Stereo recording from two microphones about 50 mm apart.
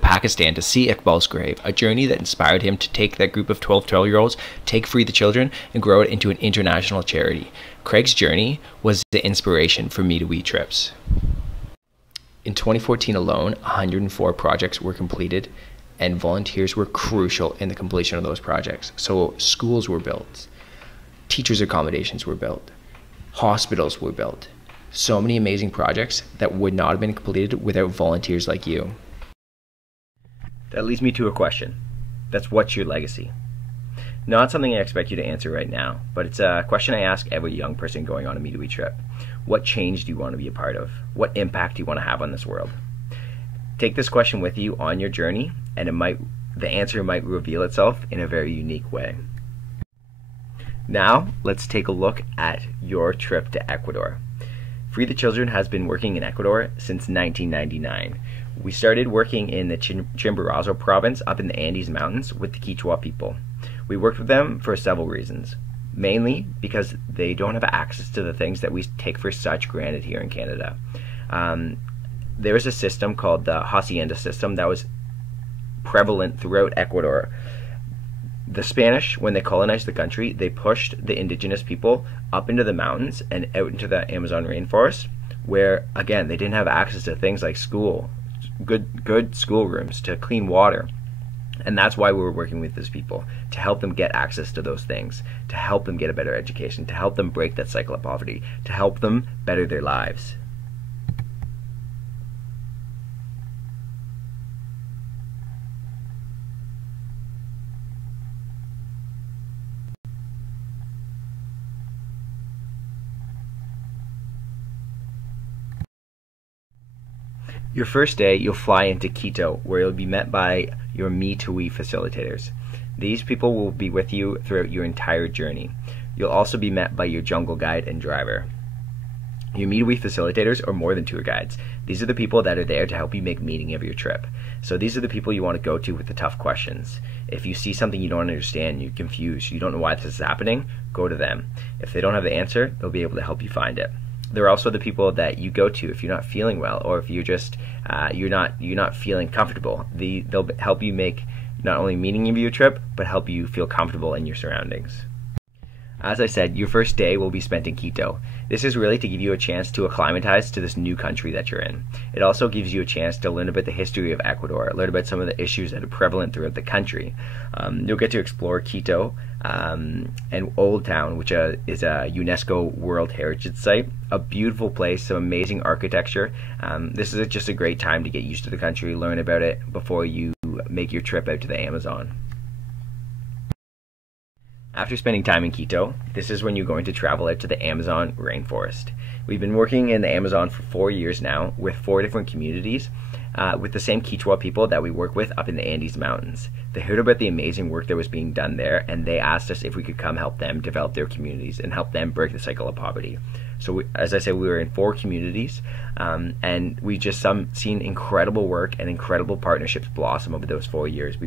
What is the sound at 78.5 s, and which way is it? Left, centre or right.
Speech, left.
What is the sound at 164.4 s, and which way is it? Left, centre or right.
Speech, left.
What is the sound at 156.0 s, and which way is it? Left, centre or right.
Speech, left.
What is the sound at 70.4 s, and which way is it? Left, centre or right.
Speech, left.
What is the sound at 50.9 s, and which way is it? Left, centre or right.
Speech, left.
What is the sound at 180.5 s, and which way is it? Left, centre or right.
Speech, left.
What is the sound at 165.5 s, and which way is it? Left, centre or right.
Speech, left.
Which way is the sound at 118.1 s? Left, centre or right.
Left.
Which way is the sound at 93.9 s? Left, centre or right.
Left.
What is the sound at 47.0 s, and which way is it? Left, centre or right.
Speech, left.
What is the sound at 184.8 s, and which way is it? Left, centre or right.
Speech, left.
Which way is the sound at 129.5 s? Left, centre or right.
Left.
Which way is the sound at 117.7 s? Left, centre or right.
Left.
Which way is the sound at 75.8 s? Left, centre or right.
Left.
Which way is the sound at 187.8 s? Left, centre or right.
Left.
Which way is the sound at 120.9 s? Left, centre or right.
Left.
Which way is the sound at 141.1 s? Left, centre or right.
Left.